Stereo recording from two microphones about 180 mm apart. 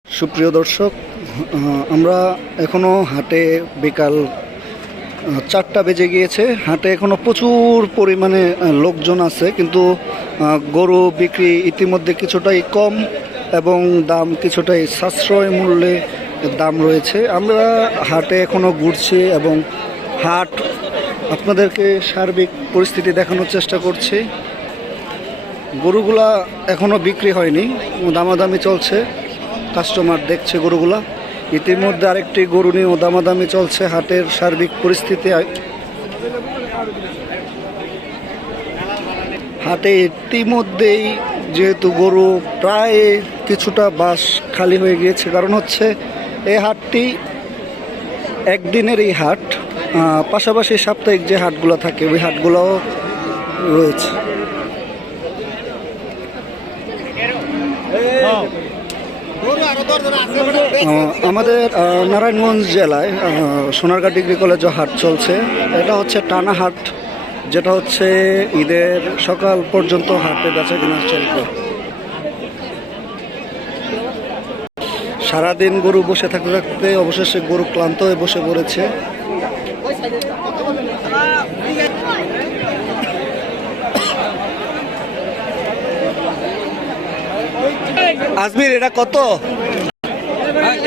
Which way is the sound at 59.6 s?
50° left (ahead or behind).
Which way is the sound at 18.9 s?
35° left (ahead or behind).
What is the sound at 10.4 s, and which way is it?
Speech, centre (ahead or behind).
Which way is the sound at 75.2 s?
10° left (ahead or behind).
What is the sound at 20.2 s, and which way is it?
Speech, 10° left (ahead or behind).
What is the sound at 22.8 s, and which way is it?
Speech, 10° left (ahead or behind).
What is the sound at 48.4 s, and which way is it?
A man's voice, 10° left (ahead or behind).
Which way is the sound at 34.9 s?
5° left (ahead or behind).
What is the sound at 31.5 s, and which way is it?
Speech, 10° left (ahead or behind).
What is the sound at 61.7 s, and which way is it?
A man's voice, 10° right (ahead or behind).